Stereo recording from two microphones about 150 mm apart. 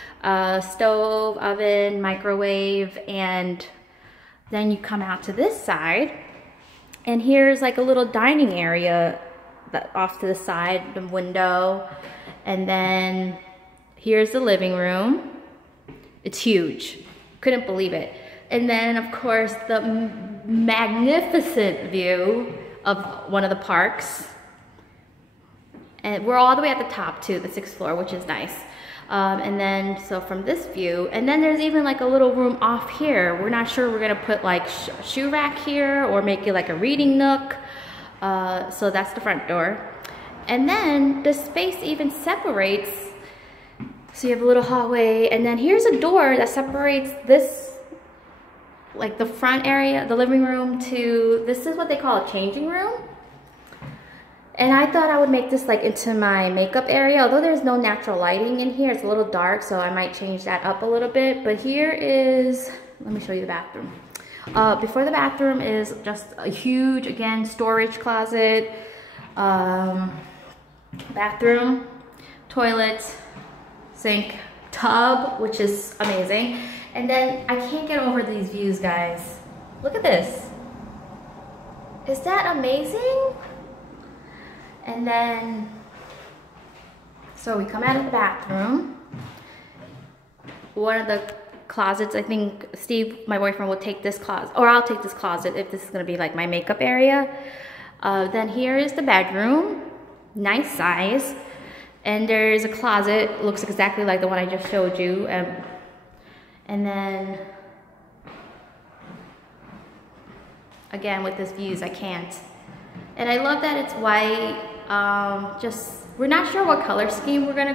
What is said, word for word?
a stove, oven, microwave, and then you come out to this side, and here's like a little dining area that off to the side, the window, and then here's the living room. It's huge. Couldn't believe it. And then, of course, the magnificent view of one of the parks. And we're all the way at the top too, the sixth floor, which is nice. Um, and then, so from this view, and then there's even like a little room off here. We're not sure we're gonna put like sh shoe rack here or make it like a reading nook. Uh, so that's the front door. And then the space even separates. So you have a little hallway, and then here's a door that separates this, like the front area, the living room, to, this is what they call a changing room. And I thought I would make this like into my makeup area, although there's no natural lighting in here. It's a little dark, so I might change that up a little bit. But here is, let me show you the bathroom. Uh, before the bathroom is just a huge, again, storage closet, um, bathroom, toilet, sink, tub, which is amazing. And then I can't get over these views, guys. Look at this. Is that amazing? And then, so we come out of the bathroom. One of the closets, I think Steve, my boyfriend, will take this closet, or I'll take this closet if this is gonna be like my makeup area. Uh, then here is the bedroom, nice size. And there's a closet, looks exactly like the one I just showed you. Um, and then, again, with this views, I can't. And I love that it's white. Um, just, we're not sure what color scheme we're gonna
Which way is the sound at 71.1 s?
10° right (ahead or behind).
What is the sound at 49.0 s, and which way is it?
A woman's voice, centre (ahead or behind).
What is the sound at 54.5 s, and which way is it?
A woman's voice, 20° right (ahead or behind).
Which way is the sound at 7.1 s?
10° right (ahead or behind).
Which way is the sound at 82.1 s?
15° right (ahead or behind).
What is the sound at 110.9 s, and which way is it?
A woman's voice, centre (ahead or behind).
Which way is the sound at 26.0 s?
Centre (ahead or behind).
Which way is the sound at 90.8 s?
10° right (ahead or behind).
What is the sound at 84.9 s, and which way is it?
A woman's voice, 15° right (ahead or behind).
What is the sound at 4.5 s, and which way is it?
A woman's voice, 5° right (ahead or behind).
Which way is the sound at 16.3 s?
Centre (ahead or behind).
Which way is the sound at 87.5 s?
20° right (ahead or behind).